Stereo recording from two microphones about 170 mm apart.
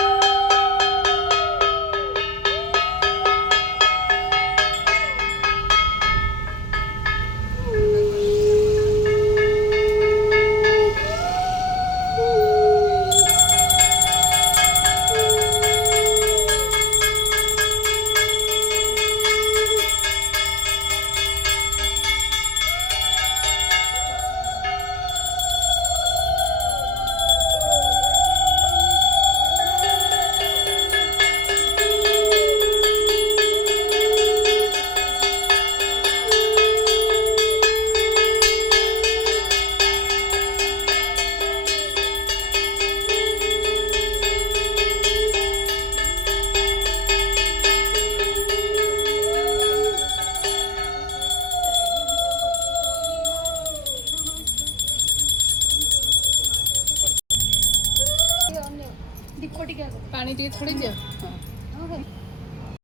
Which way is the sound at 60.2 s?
25° left (ahead or behind).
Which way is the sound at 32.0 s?
40° left (ahead or behind).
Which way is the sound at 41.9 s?
30° left (ahead or behind).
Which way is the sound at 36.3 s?
35° left (ahead or behind).